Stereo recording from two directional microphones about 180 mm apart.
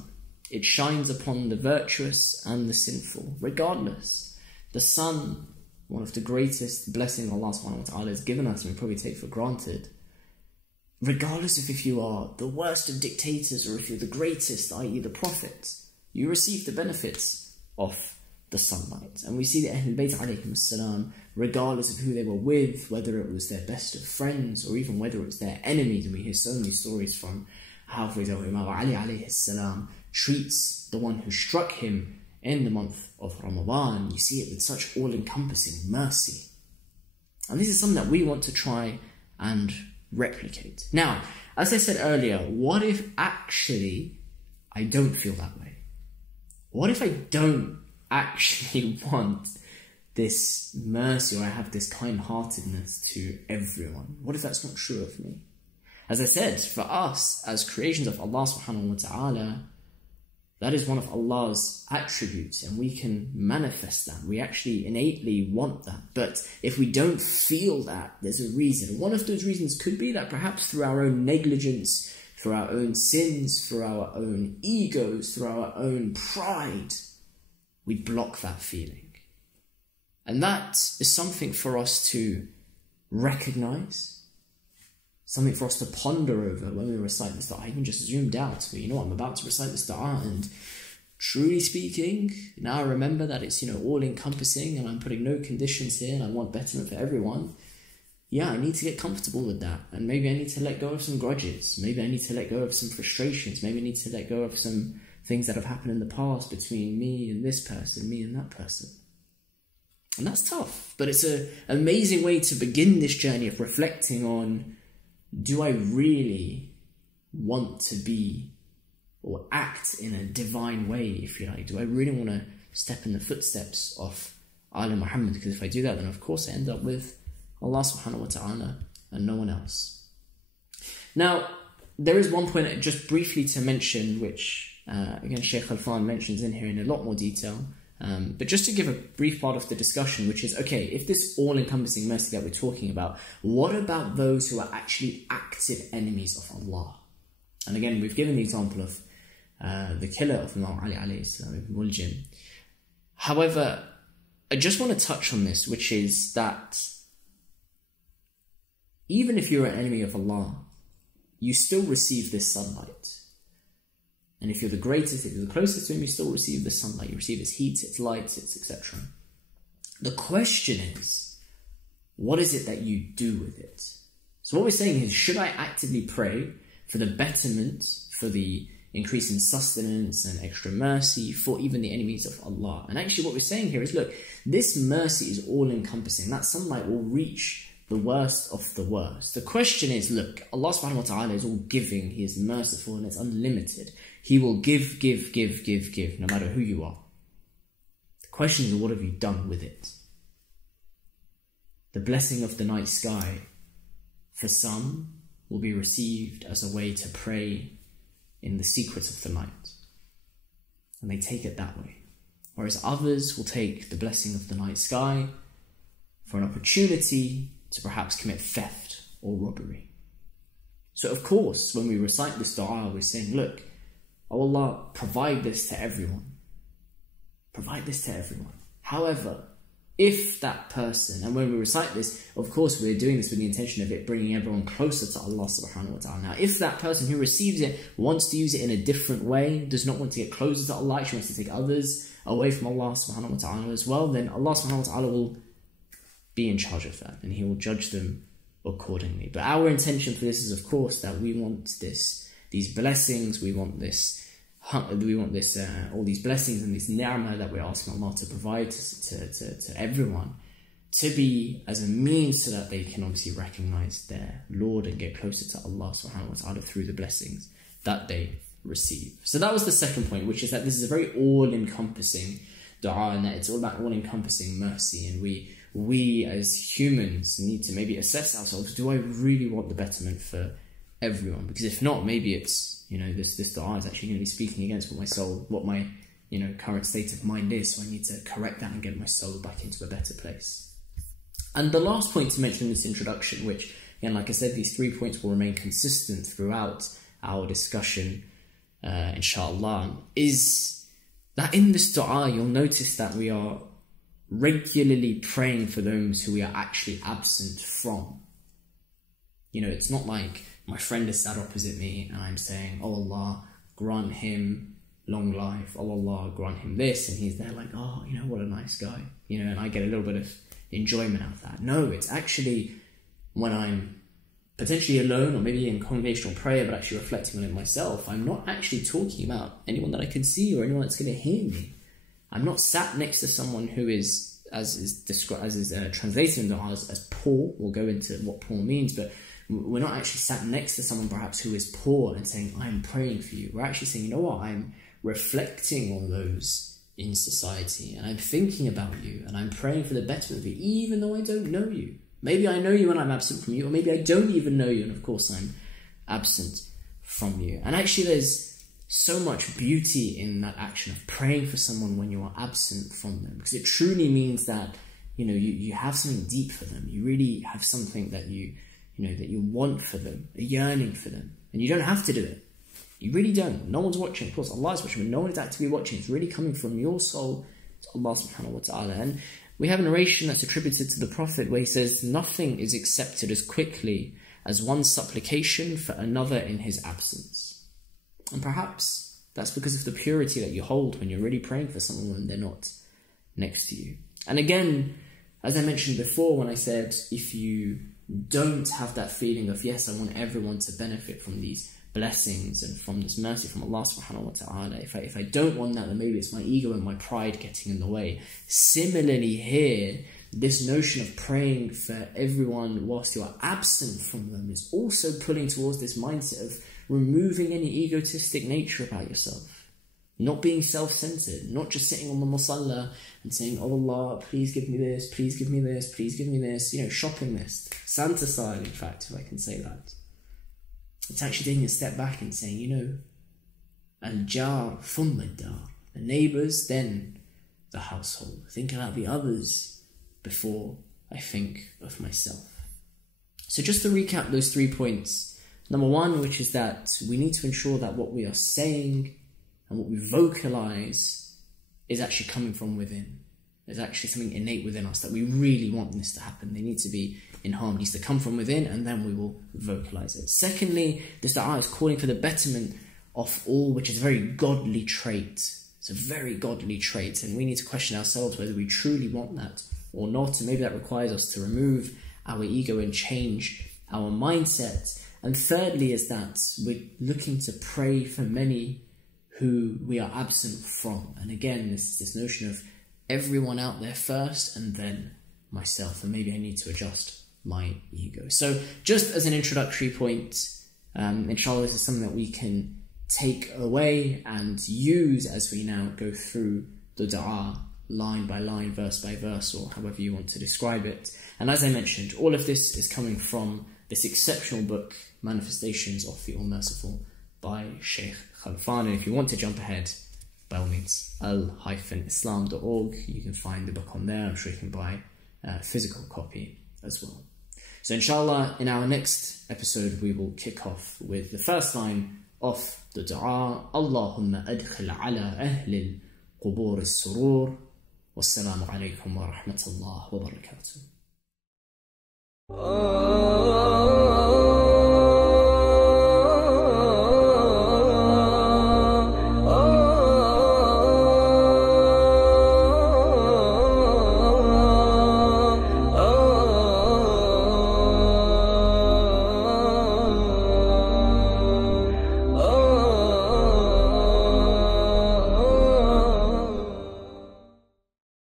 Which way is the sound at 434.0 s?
Centre (ahead or behind).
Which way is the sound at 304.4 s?
15° right (ahead or behind).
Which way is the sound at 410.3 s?
15° right (ahead or behind).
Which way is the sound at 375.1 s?
15° right (ahead or behind).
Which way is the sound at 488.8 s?
Centre (ahead or behind).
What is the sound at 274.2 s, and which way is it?
Speech, 15° right (ahead or behind).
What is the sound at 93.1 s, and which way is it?
Speech, centre (ahead or behind).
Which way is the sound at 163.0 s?
10° right (ahead or behind).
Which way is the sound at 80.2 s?
Centre (ahead or behind).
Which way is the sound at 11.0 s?
15° right (ahead or behind).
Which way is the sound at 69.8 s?
10° right (ahead or behind).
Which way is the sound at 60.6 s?
10° right (ahead or behind).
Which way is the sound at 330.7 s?
15° right (ahead or behind).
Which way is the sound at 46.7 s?
Centre (ahead or behind).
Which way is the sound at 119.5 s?
10° right (ahead or behind).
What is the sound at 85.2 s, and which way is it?
Speech, 15° right (ahead or behind).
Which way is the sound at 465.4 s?
5° right (ahead or behind).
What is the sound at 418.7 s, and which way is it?
Speech, 10° right (ahead or behind).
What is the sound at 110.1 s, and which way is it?
Speech, 5° right (ahead or behind).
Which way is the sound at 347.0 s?
Centre (ahead or behind).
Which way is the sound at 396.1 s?
10° right (ahead or behind).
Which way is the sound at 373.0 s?
10° right (ahead or behind).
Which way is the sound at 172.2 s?
10° right (ahead or behind).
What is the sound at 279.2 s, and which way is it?
Speech, 15° right (ahead or behind).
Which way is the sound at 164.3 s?
10° right (ahead or behind).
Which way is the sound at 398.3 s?
15° right (ahead or behind).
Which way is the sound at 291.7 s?
10° right (ahead or behind).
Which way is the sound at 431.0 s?
5° left (ahead or behind).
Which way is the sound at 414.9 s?
15° right (ahead or behind).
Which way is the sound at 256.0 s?
15° right (ahead or behind).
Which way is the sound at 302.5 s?
10° right (ahead or behind).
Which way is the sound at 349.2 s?
5° right (ahead or behind).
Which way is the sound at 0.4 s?
10° right (ahead or behind).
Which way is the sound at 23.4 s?
20° right (ahead or behind).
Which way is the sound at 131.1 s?
10° right (ahead or behind).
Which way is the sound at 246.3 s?
5° right (ahead or behind).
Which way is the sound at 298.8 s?
5° right (ahead or behind).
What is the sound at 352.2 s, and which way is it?
Speech, centre (ahead or behind).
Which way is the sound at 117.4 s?
10° right (ahead or behind).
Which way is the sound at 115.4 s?
15° right (ahead or behind).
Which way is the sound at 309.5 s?
10° right (ahead or behind).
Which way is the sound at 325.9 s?
Centre (ahead or behind).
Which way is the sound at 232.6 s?
20° right (ahead or behind).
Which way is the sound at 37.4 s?
15° right (ahead or behind).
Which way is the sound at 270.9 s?
20° right (ahead or behind).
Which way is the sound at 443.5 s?
Centre (ahead or behind).